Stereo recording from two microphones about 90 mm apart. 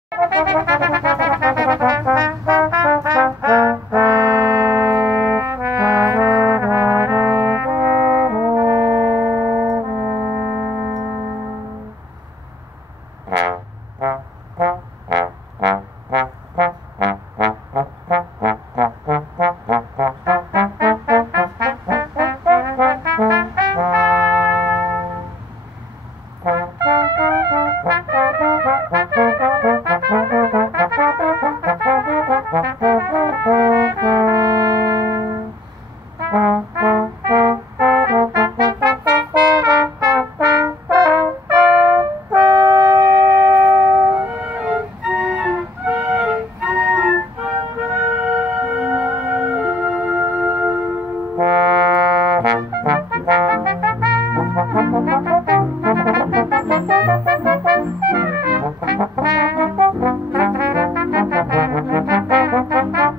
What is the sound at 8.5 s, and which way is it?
Brass instrument, 35° right (ahead or behind).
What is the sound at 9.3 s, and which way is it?
Brass instrument, 40° right (ahead or behind).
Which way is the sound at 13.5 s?
25° right (ahead or behind).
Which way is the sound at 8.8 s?
50° right (ahead or behind).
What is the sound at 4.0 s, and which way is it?
Trumpet, 40° right (ahead or behind).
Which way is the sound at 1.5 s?
40° right (ahead or behind).